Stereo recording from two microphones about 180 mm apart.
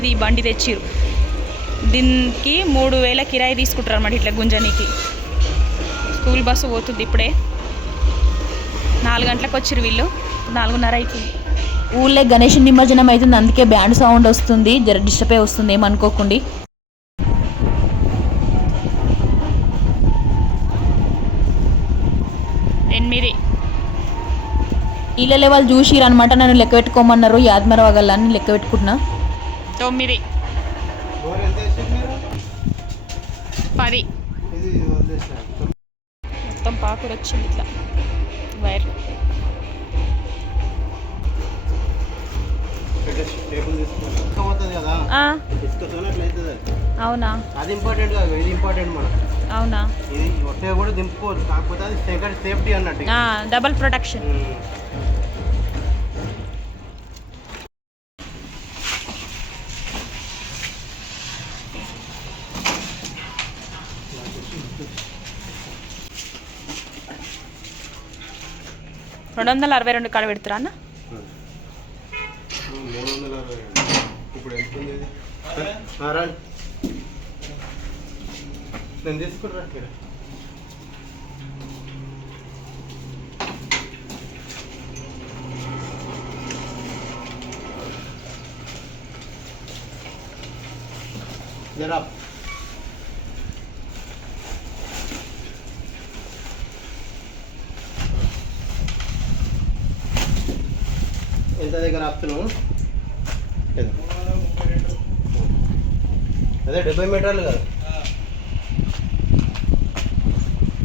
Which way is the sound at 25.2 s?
35° left (ahead or behind).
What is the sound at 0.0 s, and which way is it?
Speech, 5° left (ahead or behind).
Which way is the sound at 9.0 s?
5° left (ahead or behind).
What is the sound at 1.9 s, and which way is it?
Speech, 10° left (ahead or behind).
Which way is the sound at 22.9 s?
Centre (ahead or behind).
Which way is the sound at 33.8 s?
10° right (ahead or behind).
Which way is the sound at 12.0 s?
40° left (ahead or behind).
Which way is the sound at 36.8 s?
20° right (ahead or behind).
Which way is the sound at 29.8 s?
5° right (ahead or behind).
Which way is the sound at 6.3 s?
5° left (ahead or behind).